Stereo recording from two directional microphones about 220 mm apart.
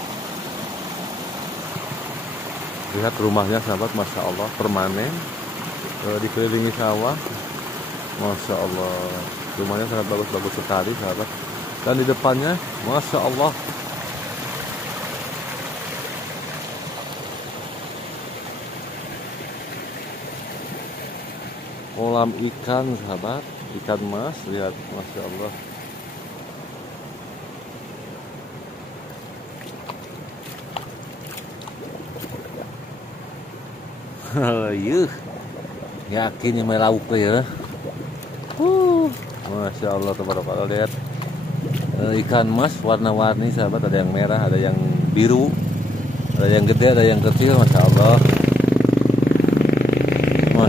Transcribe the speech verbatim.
Lihat rumahnya sahabat, Masya Allah, permanen, e, dikelilingi sawah. Masya Allah, rumahnya sangat bagus-bagus sekali sahabat. Dan di depannya, Masya Allah, kolam ikan sahabat, ikan mas, lihat, Masya Allah. Yuh, yakin ini lauk ya. Uh, Masya Allah, tabarakallah. Lihat uh, ikan mas warna-warni sahabat, ada yang merah, ada yang biru, ada yang gede, ada yang kecil, Masya Allah.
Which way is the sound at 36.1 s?
20° left (ahead or behind).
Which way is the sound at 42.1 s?
20° left (ahead or behind).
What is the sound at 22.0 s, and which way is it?
Speech, 25° left (ahead or behind).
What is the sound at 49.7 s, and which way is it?
Purr, 45° left (ahead or behind).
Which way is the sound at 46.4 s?
20° left (ahead or behind).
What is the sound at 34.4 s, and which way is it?
Speech, 10° left (ahead or behind).